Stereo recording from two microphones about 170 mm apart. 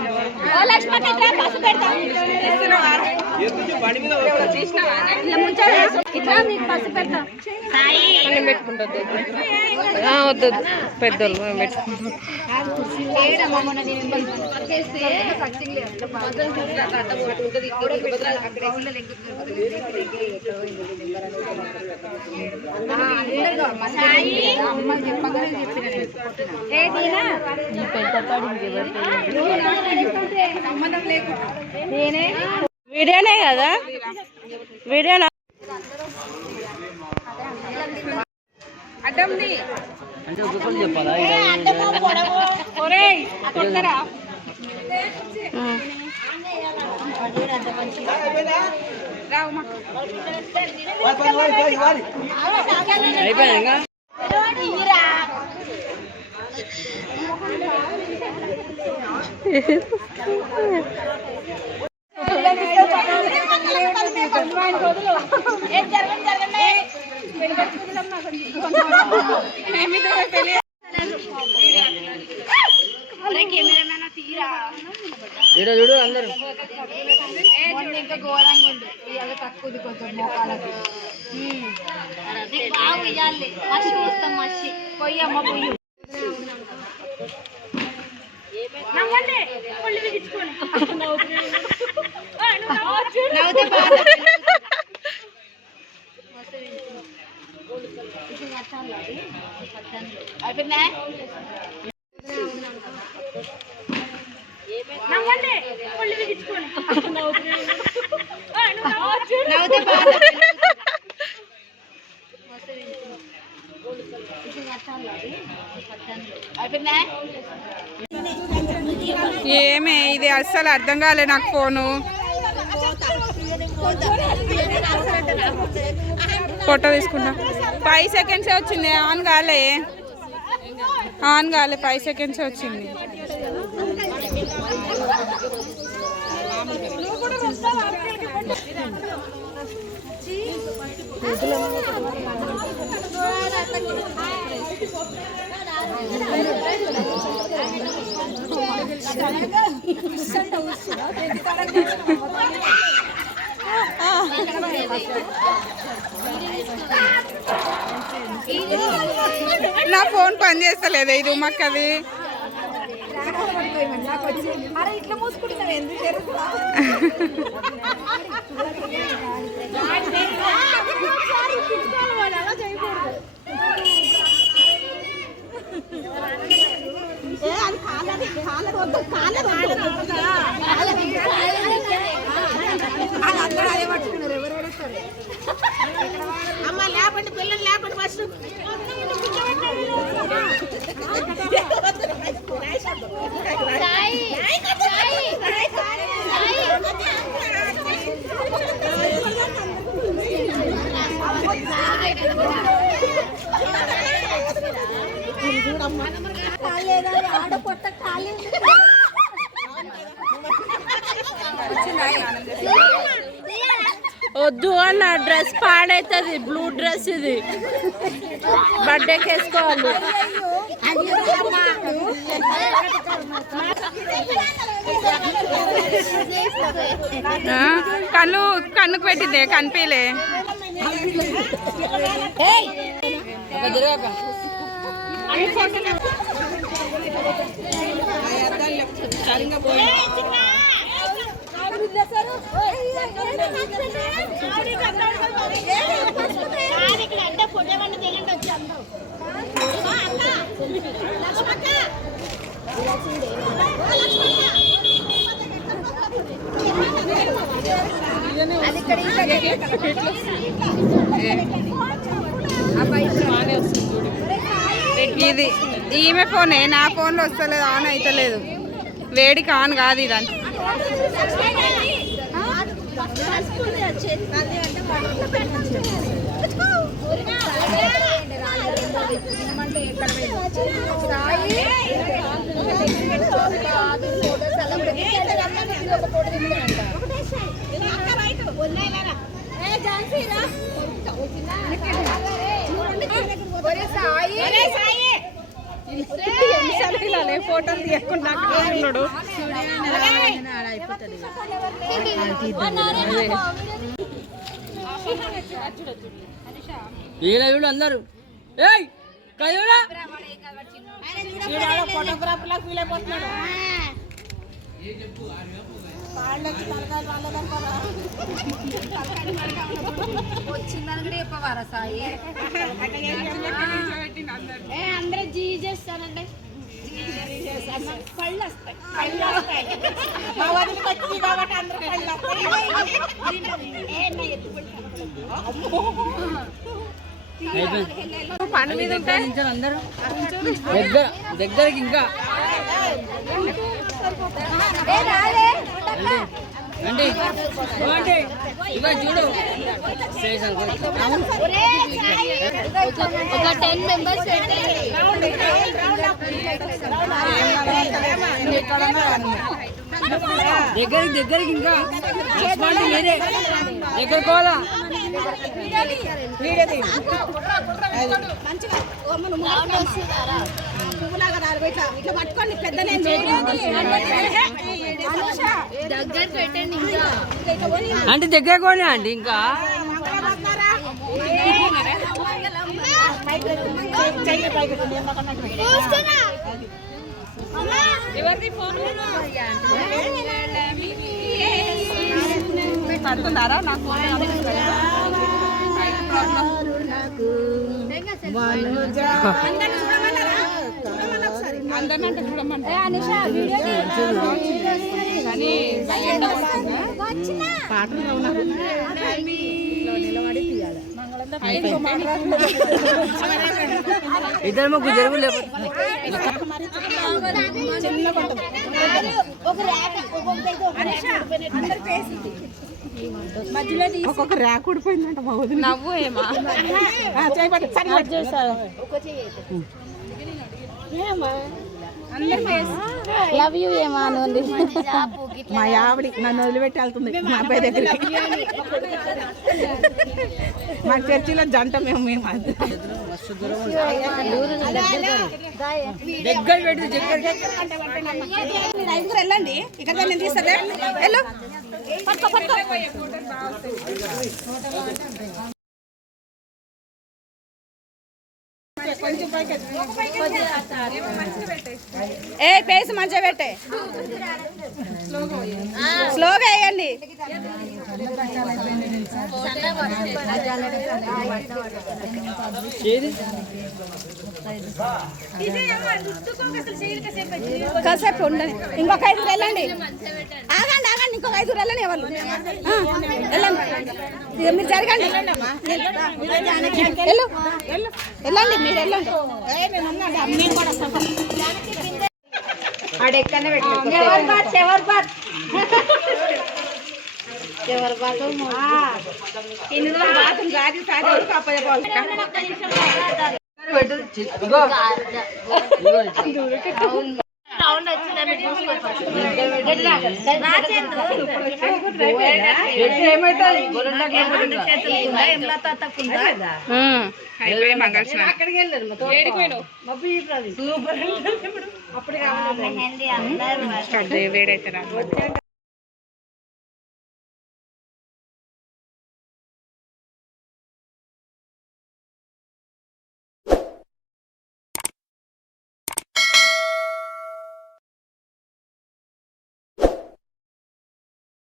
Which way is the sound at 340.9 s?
90° right.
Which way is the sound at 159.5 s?
45° left (ahead or behind).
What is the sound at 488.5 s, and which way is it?
Speech, 35° right (ahead or behind).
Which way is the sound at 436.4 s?
75° right (ahead or behind).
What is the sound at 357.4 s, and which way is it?
Chatter, 55° right (ahead or behind).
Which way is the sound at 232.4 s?
35° right (ahead or behind).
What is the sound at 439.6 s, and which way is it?
Speech, 55° right (ahead or behind).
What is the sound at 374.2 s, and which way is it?
Speech, 75° right (ahead or behind).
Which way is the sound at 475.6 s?
60° left (ahead or behind).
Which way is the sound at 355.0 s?
60° right (ahead or behind).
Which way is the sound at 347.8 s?
70° right (ahead or behind).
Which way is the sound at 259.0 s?
90° right.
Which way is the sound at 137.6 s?
50° left (ahead or behind).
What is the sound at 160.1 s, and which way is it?
A woman's voice, 25° right (ahead or behind).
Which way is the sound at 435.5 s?
90° right.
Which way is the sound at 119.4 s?
25° right (ahead or behind).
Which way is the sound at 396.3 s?
45° right (ahead or behind).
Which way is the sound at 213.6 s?
40° left (ahead or behind).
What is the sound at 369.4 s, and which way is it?
Speech, 40° right (ahead or behind).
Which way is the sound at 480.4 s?
20° right (ahead or behind).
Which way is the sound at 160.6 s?
10° right (ahead or behind).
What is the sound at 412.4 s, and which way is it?
Speech, 45° right (ahead or behind).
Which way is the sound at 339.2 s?
70° right (ahead or behind).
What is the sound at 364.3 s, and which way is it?
Speech, 20° right (ahead or behind).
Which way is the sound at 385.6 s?
40° right (ahead or behind).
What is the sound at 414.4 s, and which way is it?
Speech, 10° right (ahead or behind).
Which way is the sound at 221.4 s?
65° right (ahead or behind).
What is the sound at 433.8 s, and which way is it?
A child's voice, 20° left (ahead or behind).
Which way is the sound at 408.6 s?
70° right (ahead or behind).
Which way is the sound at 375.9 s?
90° right.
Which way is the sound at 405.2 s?
30° left (ahead or behind).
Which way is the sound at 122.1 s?
45° left (ahead or behind).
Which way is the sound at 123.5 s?
25° left (ahead or behind).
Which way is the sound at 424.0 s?
55° right (ahead or behind).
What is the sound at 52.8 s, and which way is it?
Speech, 55° right (ahead or behind).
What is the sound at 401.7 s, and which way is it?
Speech, 35° left (ahead or behind).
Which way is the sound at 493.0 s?
90° right.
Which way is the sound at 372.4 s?
65° right (ahead or behind).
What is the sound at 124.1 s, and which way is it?
Speech, 50° left (ahead or behind).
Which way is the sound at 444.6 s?
55° right (ahead or behind).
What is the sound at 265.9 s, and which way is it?
A woman's voice, 5° right (ahead or behind).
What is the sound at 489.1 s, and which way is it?
Speech, 50° right (ahead or behind).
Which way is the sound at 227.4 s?
Centre (ahead or behind).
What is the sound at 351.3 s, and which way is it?
A child's voice, 45° right (ahead or behind).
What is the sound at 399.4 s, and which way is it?
Speech, 55° right (ahead or behind).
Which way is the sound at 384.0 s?
50° right (ahead or behind).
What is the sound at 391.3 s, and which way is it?
Music, 60° right (ahead or behind).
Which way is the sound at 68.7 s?
15° left (ahead or behind).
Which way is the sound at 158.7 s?
30° left (ahead or behind).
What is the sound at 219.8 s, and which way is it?
Speech, 15° left (ahead or behind).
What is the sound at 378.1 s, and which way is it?
Speech, 30° right (ahead or behind).